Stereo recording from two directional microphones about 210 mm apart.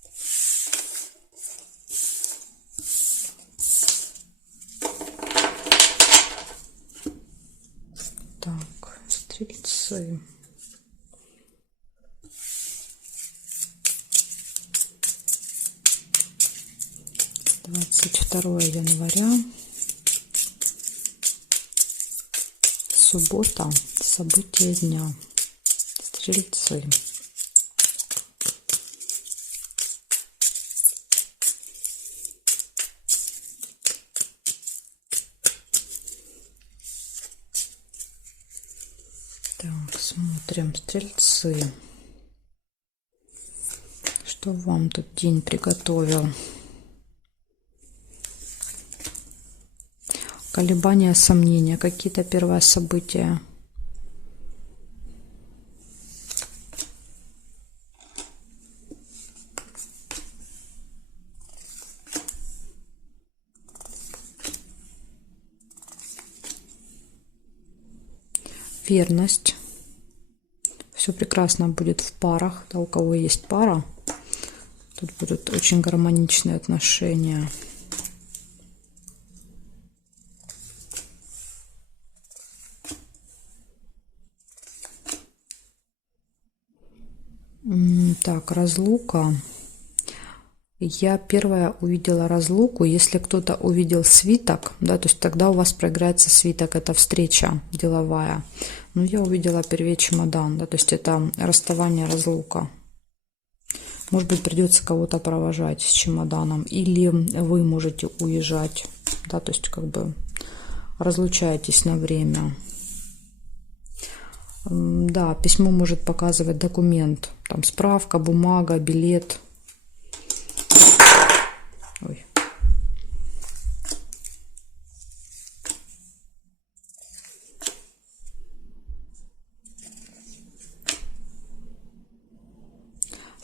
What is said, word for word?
Так, стрельцы. двадцать второе января. Суббота. События дня. Стрельцы. Так, смотрим. Стрельцы. Что вам тут день приготовил? Колебания, сомнения, какие-то первые события. Верность. Все прекрасно будет в парах. Да, у кого есть пара, тут будут очень гармоничные отношения. Так, разлука. Я первая увидела разлуку. Если кто-то увидел свиток, да, то есть тогда у вас проиграется свиток, это встреча деловая. Но я увидела первее чемодан, да, то есть это расставание, разлука. Может быть, придется кого-то провожать с чемоданом, или вы можете уезжать, да, то есть как бы разлучаетесь на время. Да, письмо может показывать документ, там справка, бумага, билет. Ой.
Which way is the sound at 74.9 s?
45° left (ahead or behind).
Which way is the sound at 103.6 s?
35° left (ahead or behind).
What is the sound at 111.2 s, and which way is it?
Speech, 25° left (ahead or behind).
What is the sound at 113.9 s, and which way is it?
Speech, 40° left (ahead or behind).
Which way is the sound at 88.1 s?
40° left (ahead or behind).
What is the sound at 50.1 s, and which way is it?
Speech, 50° left (ahead or behind).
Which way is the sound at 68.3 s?
45° left (ahead or behind).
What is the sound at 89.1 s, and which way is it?
Speech, 45° left (ahead or behind).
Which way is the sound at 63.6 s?
15° left (ahead or behind).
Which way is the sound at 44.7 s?
50° left (ahead or behind).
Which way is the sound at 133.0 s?
20° left (ahead or behind).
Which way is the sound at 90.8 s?
45° left (ahead or behind).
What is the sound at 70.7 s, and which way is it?
Speech, 50° left (ahead or behind).